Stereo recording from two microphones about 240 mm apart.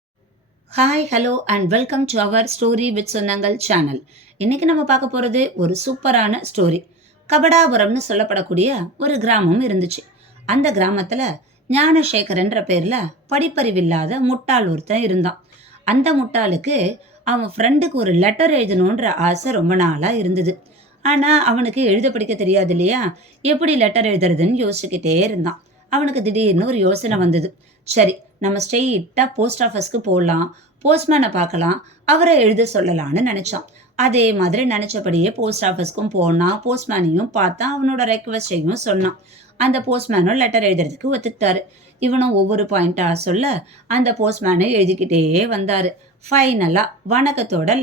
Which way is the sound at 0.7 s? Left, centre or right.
Right.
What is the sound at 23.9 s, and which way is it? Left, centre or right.
Speech, right.